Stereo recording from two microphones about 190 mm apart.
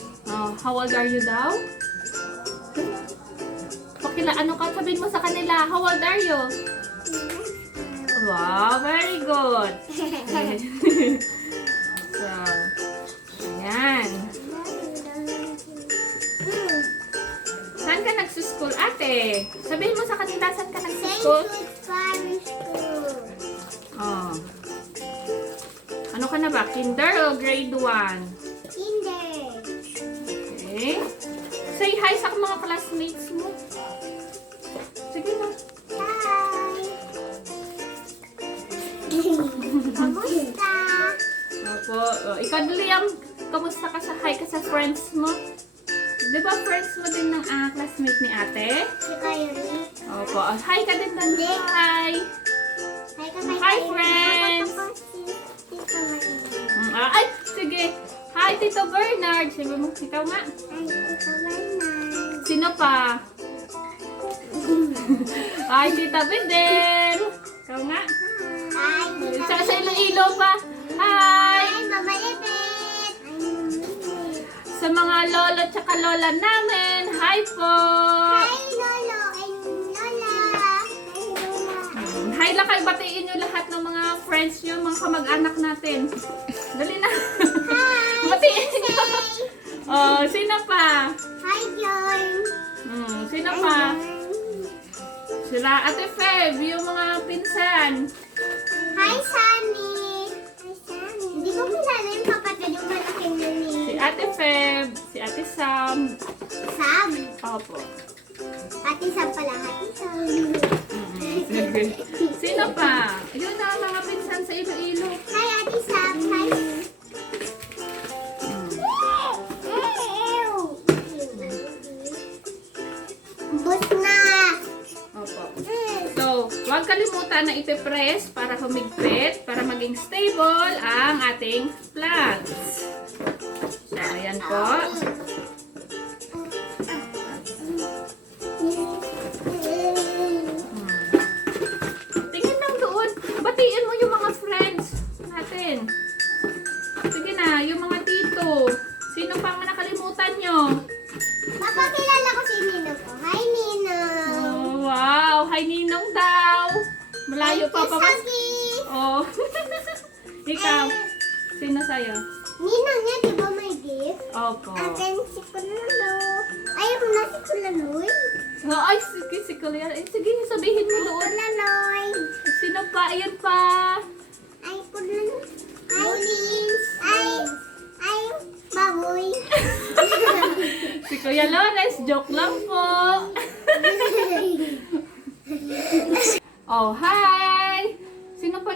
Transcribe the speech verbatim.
Oh, how old are you daw? Pakila, ano ka? Sabihin mo sa kanila, how old are you? Wow, very good. So, ayan. Saan ka nagsuschool, ate? Sabihin mo sa kanila, saan ka nagsuschool? Primary school. Oh. Ano ka na ba? Kinder o grade one? Kinder. Okay. Say hi sa mga classmates mo. Sige na. Hi. Kamusta? Opo. Oh, ikaw, Liam, kamusta ka sa hi ka sa friends mo? Di ba friends mo din ng uh, classmate ni ate? Si Kyrie. Opo. Oh, hi ka din doon. Hi. Hi, ka hi friends. Mm, ah, ay, sige. Hi, Tito Bernard. Sabi mo, ikaw nga. Hi, Tito Bernard. Sino pa? Hi, Tita Bindel. Ikaw nga. Hi, Tita Saka sa Iloilo pa. Hi. Hi, Mama Libet. Sa mga lolo tsaka lola namin. Hi po. Hi, lolo and lola. Hi, lola. Hi lang kayo. Batiin nyo lahat ng mga friends nyo, mga kamag-anak natin. Dali na. Hi. Batiin nyo. Oh, sino pa? Hi, John. Hmm, sino Hi, pa? John. Sila Ate Feb, yung mga pinsan. Hi, Sunny. Hi, Sunny. Hindi ko kilala yung kapatid yung malaking nani. Si Ate Feb, si Ate Sam. Sam? Opo. Ate Sam pala, Ate Sam. Mm-hmm. Sino pa? Yun na mga pinsan sa Iloilo. Hi, Ate Sam. Hi. Bus na. Opo. So, huwag kalimutan na ipipress para humigpit, para maging stable ang ating plants. So, ayan po. Hmm. Tingin lang doon. Batiin mo yung mga friends natin. Sige na, yung mga tito. Sino pang nakalimutan nyo? Papakilala ko si Ninong ko. Hi, Ninong. Oh, wow. Hi, Ninong daw. Malayo pa pa. Oh. Ikaw. Sino sa'yo? Ninong niya, di ba may gift? Opo. Akin si Kulalo. Ayaw na si Kulaloy. Oh, ay, sige, si Kulaloy. Eh, sige, sabihin mo doon. Ay, Kulaloy. Sino pa? Ayan pa. Ay, Kulaloy. Ay, Lins. Ay, ay, baboy. Si Kuya Lores, joke lang po. Oh, hi! Sino pa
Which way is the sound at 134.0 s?
10° left (ahead or behind).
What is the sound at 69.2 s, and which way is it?
A child's voice, 15° left (ahead or behind).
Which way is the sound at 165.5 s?
15° left (ahead or behind).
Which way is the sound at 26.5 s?
15° left (ahead or behind).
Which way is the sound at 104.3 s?
15° left (ahead or behind).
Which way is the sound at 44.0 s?
10° left (ahead or behind).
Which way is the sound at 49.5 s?
15° left (ahead or behind).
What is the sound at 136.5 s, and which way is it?
Music, 15° left (ahead or behind).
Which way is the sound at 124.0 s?
5° left (ahead or behind).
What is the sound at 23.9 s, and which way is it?
Music, 15° left (ahead or behind).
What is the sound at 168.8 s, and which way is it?
Music, 10° left (ahead or behind).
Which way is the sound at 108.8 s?
10° right (ahead or behind).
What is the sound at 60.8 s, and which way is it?
Music, 15° left (ahead or behind).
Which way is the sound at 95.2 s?
15° left (ahead or behind).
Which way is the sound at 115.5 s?
10° right (ahead or behind).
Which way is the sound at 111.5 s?
15° left (ahead or behind).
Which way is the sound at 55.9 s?
15° left (ahead or behind).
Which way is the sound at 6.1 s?
15° left (ahead or behind).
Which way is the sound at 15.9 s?
15° left (ahead or behind).